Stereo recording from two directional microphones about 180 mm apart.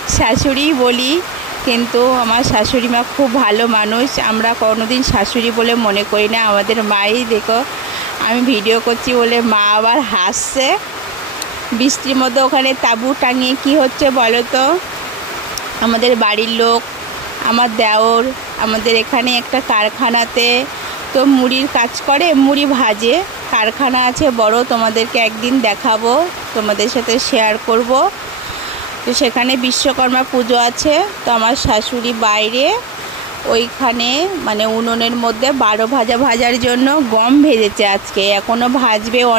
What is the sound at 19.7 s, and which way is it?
Speech, 40° right (ahead or behind).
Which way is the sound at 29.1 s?
40° right (ahead or behind).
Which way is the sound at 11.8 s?
35° right (ahead or behind).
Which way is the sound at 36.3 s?
50° right (ahead or behind).